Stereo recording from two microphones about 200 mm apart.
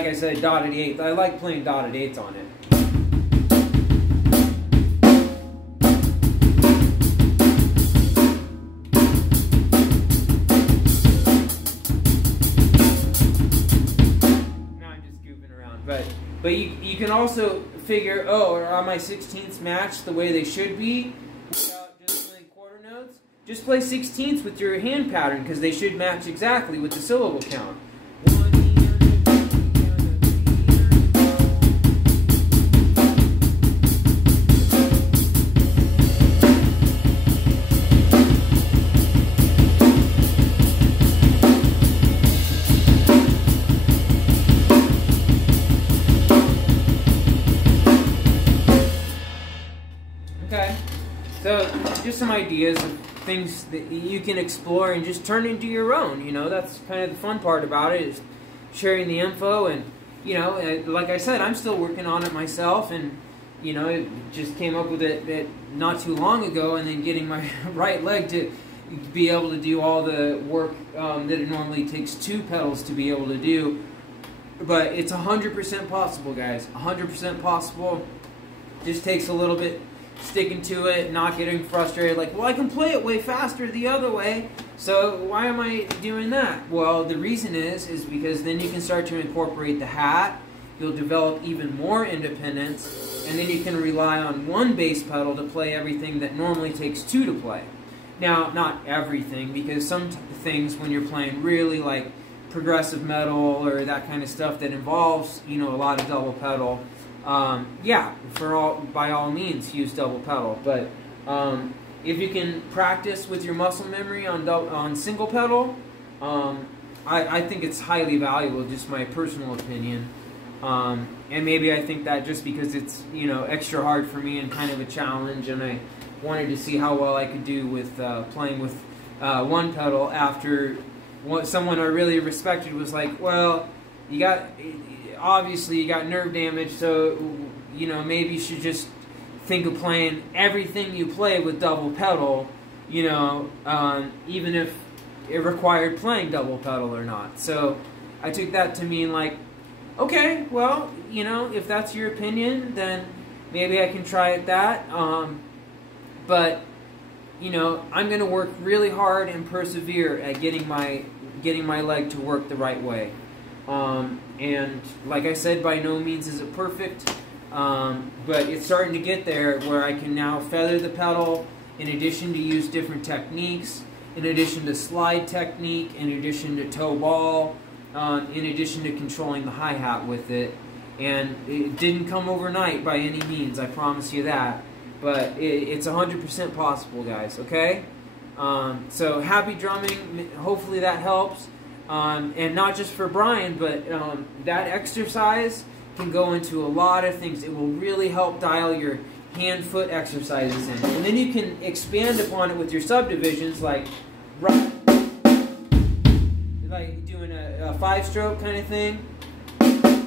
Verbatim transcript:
Like I said, dotted eighth. I like playing dotted eighths on it. Now I'm just goofing around, but but you you can also figure, oh, are my sixteenths matched the way they should be without just playing quarter notes? Just play sixteenths with your hand pattern because they should match exactly with the syllable count. Okay, so just some ideas of things that you can explore and just turn into your own. You know, that's kind of the fun part about it, is sharing the info. And you know, like I said, I'm still working on it myself, and you know, it just came up with it, it not too long ago, and then getting my right leg to be able to do all the work um, that it normally takes two pedals to be able to do. But it's one hundred percent possible, guys. one hundred percent possible. Just takes a little bit sticking to it, not getting frustrated, like, well, I can play it way faster the other way, so why am I doing that? Well, the reason is, is because then you can start to incorporate the hat, you'll develop even more independence, and then you can rely on one bass pedal to play everything that normally takes two to play. Now, not everything, because some things when you're playing really like progressive metal or that kind of stuff that involves, you know, a lot of double pedal, Um, yeah, for all by all means use double pedal, but um, if you can practice with your muscle memory on double, on single pedal, um, I, I think it's highly valuable. Just my personal opinion, um, and maybe I think that just because it's, you know, extra hard for me and kind of a challenge, and I wanted to see how well I could do with uh, playing with uh, one pedal after what someone I really respected was like, well, you got. Obviously you got nerve damage, so you know, maybe you should just think of playing everything you play with double pedal, you know, um, even if it required playing double pedal or not. So I took that to mean like, okay, well, you know, if that's your opinion, then maybe I can try it that. Um, but you know, I'm going to work really hard and persevere at getting my getting my leg to work the right way. Um, and like I said, by no means is it perfect, um, but it's starting to get there where I can now feather the pedal in addition to use different techniques, in addition to slide technique, in addition to toe ball, um, in addition to controlling the hi-hat with it. And it didn't come overnight by any means, I promise you that, but it, it's one hundred percent possible, guys, okay? Um, so happy drumming, hopefully that helps. Um, and not just for Brian, but um, that exercise can go into a lot of things. It will really help dial your hand-foot exercises in. And then you can expand upon it with your subdivisions, like, like doing a, a five-stroke kind of thing.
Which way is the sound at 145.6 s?
10° left (ahead or behind).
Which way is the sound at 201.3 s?
20° left (ahead or behind).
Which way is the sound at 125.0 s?
10° left (ahead or behind).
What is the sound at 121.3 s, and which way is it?
A man's voice, 10° left (ahead or behind).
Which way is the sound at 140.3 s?
10° left (ahead or behind).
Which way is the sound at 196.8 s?
10° left (ahead or behind).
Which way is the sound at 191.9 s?
15° left (ahead or behind).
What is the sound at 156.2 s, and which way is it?
Speech, 10° left (ahead or behind).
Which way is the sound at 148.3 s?
10° left (ahead or behind).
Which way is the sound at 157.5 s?
15° left (ahead or behind).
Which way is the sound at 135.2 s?
15° left (ahead or behind).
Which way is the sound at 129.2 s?
10° left (ahead or behind).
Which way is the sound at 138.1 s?
10° left (ahead or behind).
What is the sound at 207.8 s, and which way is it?
Speech, 15° left (ahead or behind).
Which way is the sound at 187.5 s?
10° left (ahead or behind).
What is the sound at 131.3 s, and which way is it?
A man's voice, 10° left (ahead or behind).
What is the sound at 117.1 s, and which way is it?
A man's voice, 15° left (ahead or behind).